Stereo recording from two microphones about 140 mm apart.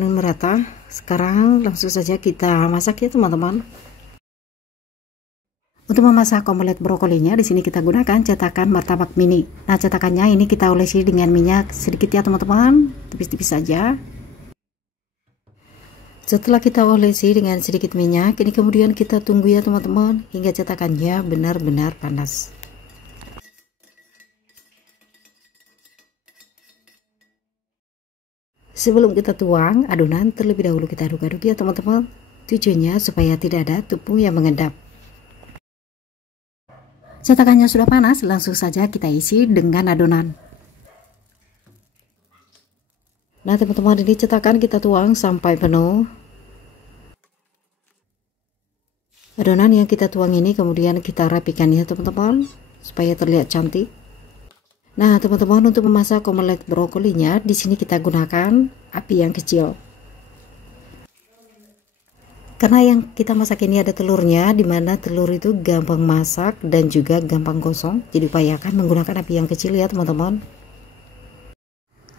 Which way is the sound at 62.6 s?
55° left (ahead or behind).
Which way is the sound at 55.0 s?
65° left (ahead or behind).